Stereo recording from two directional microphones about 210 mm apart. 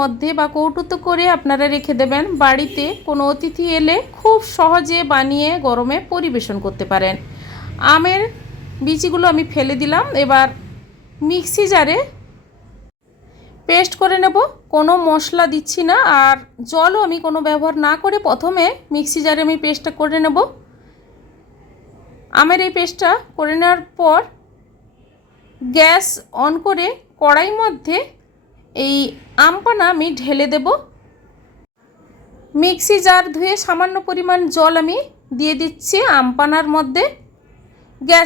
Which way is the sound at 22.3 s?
20° left (ahead or behind).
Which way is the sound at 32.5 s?
15° left (ahead or behind).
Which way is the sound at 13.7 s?
15° left (ahead or behind).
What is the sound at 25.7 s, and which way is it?
A woman's voice, 20° left (ahead or behind).